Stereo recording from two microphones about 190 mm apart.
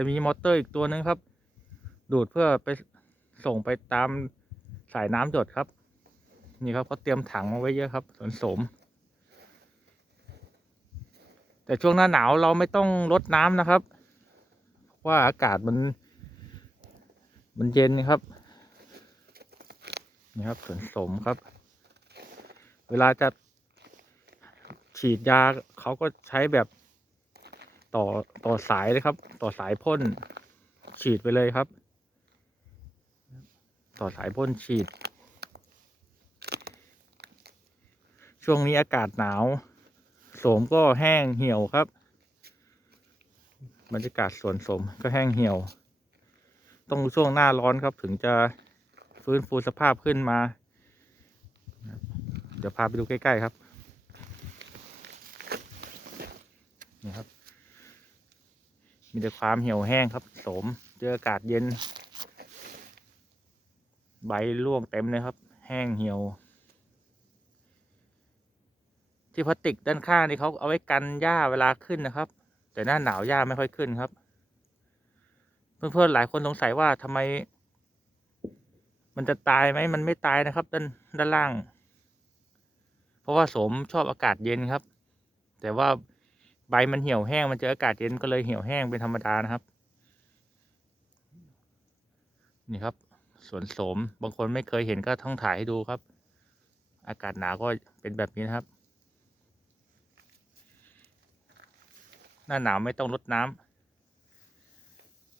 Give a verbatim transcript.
จะมีมอเตอร์อีกตัวนึงครับดูดเพื่อไปส่งไปตามสายน้ำหยดครับนี่ครับเขาเตรียมถังมาไว้เยอะครับส่วนโสมแต่ช่วงหน้าหนาวเราไม่ต้องรดน้ำนะครับว่าอากาศมันมันเย็นครับนี่ครับส่วนโสมครับเวลาจะฉีดยาเขาก็ใช้แบบต่อต่อสายเลยครับต่อสายพ่นฉีดไปเลยครับต่อสายพ่นฉีดช่วงนี้อากาศหนาวโสมก็แห้งเหี่ยวครับบรรยากาศสวนโสมก็แห้งเหี่ยวต้องช่วงหน้าร้อนครับถึงจะฟื้นฟูสภาพขึ้นมาเดี๋ยวพาไปดูใกล้ๆครับนี่ครับมีแต่ความเหี่ยวแห้งครับโสมเจออากาศเย็นใบร่วงเต็มเลยครับแห้งเหี่ยวที่พลาสติกด้านข้างนี่เขาเอาไว้กันหญ้าเวลาขึ้นนะครับแต่หน้าหนาวหญ้าไม่ค่อยขึ้นครับเพื่อนๆหลายคนสงสัยว่าทำไมมันจะตายไหมมันไม่ตายนะครับด้านด้านล่างเพราะว่าโสมชอบอากาศเย็นครับแต่ว่าใบมันเหี่ยวแห้งมันเจออากาศเย็นก็เลยเหี่ยวแห้งเป็นธรรมดานะครับนี่ครับสวนโสมบางคนไม่เคยเห็นก็ต้องถ่ายให้ดูครับอากาศหนาวก็เป็นแบบนี้นะครับหน้าหนาวไม่ต้องรดน้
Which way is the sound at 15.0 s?
15° left (ahead or behind).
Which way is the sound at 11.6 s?
5° left (ahead or behind).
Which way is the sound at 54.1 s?
60° right (ahead or behind).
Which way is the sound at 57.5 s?
50° right (ahead or behind).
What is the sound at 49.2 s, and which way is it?
Speech, 10° left (ahead or behind).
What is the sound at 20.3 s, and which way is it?
Speech, 10° left (ahead or behind).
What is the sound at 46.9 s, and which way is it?
Speech, 15° left (ahead or behind).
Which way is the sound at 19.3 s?
55° right (ahead or behind).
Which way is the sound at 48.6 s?
65° right (ahead or behind).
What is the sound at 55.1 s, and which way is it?
Walk, 50° right (ahead or behind).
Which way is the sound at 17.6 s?
20° left (ahead or behind).